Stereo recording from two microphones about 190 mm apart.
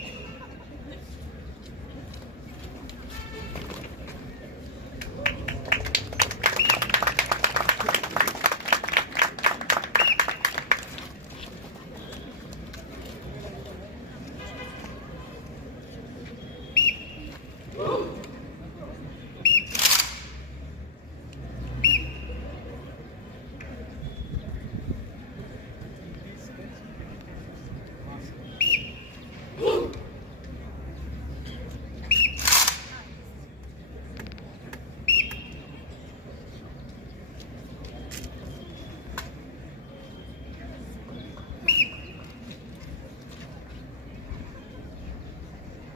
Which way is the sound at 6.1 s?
40° right (ahead or behind).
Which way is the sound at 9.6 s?
40° right (ahead or behind).